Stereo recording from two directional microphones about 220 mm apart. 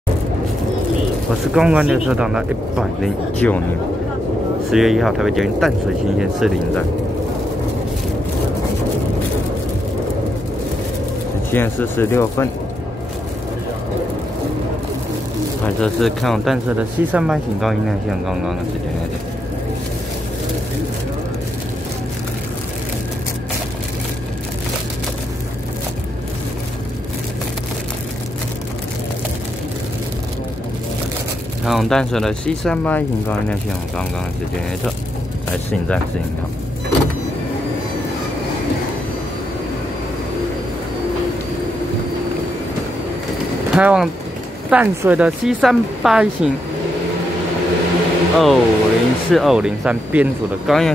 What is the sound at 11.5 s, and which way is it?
Speech, 10° left (ahead or behind).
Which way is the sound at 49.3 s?
Centre (ahead or behind).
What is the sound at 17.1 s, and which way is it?
Speech, 5° right (ahead or behind).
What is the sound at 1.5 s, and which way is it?
Speech, 5° right (ahead or behind).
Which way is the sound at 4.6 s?
Centre (ahead or behind).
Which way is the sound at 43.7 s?
5° right (ahead or behind).